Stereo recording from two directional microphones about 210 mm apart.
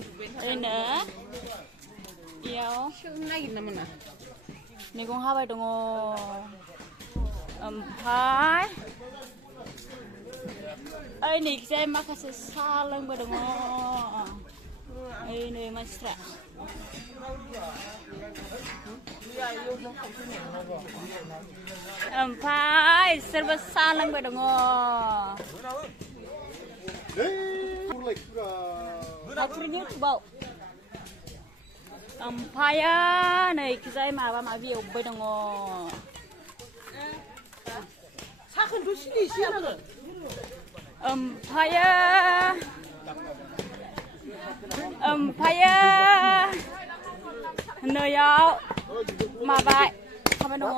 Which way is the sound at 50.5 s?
15° right (ahead or behind).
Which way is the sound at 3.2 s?
50° right (ahead or behind).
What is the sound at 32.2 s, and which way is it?
A woman's voice, 5° right (ahead or behind).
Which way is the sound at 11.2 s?
20° right (ahead or behind).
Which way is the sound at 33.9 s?
10° right (ahead or behind).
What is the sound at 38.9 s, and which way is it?
Speech, 55° left (ahead or behind).